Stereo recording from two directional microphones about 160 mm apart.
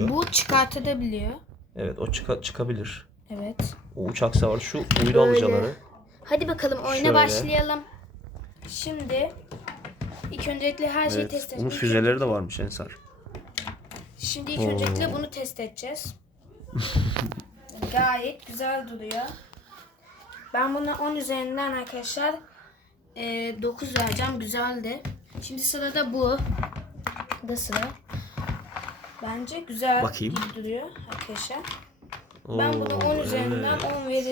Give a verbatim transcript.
Bu çıkartabiliyor. Evet, o çıka çıkabilir. Evet. O uçak savarı, şu uydu böyle alıcıları. Hadi bakalım oyuna Şöyle. başlayalım. Şimdi ilk öncelikle her şeyi evet, test edeceğiz. Bunun füzeleri de varmış Ensar. Şimdi ilk Oo. öncelikle bunu test edeceğiz. Gayet güzel duruyor. Ben buna on üzerinden arkadaşlar e, dokuz vereceğim. Güzeldi. Şimdi sırada bu. Bu da sıra. Bence güzel Bakayım. gibi duruyor arkadaşlar. Ben buna on üzerinden on veririm.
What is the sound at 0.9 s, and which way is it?
A woman's voice, 50° left (ahead or behind).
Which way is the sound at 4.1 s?
Centre (ahead or behind).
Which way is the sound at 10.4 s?
45° left (ahead or behind).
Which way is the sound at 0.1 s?
35° left (ahead or behind).